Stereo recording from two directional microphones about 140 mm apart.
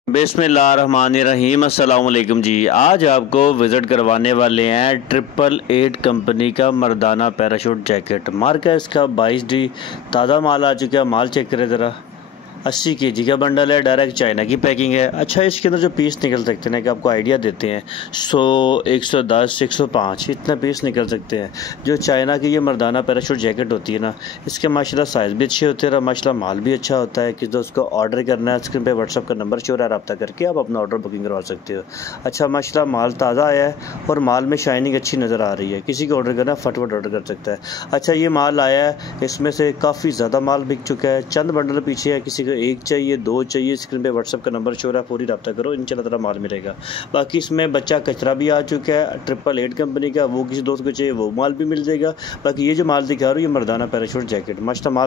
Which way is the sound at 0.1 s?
50° left (ahead or behind).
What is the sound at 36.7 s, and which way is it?
Speech, 25° left (ahead or behind).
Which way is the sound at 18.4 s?
35° left (ahead or behind).